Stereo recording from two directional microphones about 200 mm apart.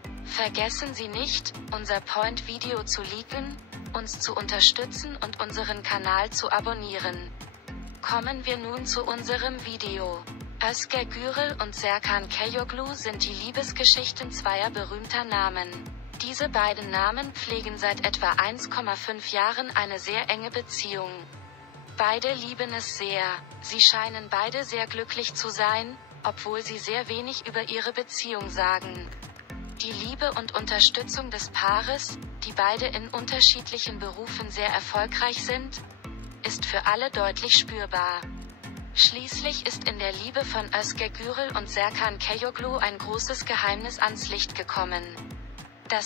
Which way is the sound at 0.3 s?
45° left (ahead or behind).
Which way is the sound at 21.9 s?
45° left (ahead or behind).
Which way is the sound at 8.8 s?
45° left (ahead or behind).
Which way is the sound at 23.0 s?
45° left (ahead or behind).